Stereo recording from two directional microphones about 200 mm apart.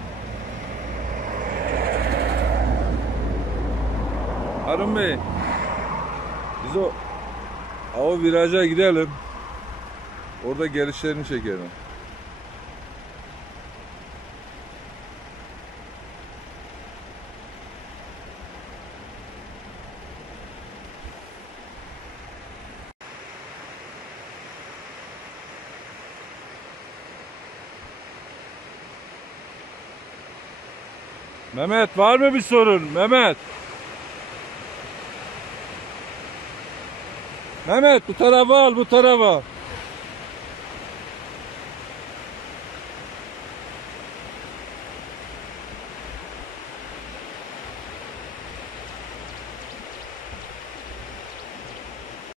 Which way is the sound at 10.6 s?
Centre (ahead or behind).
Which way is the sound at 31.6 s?
5° right (ahead or behind).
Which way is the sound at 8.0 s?
5° right (ahead or behind).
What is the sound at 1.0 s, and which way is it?
Vehicle, 40° right (ahead or behind).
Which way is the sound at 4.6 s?
5° right (ahead or behind).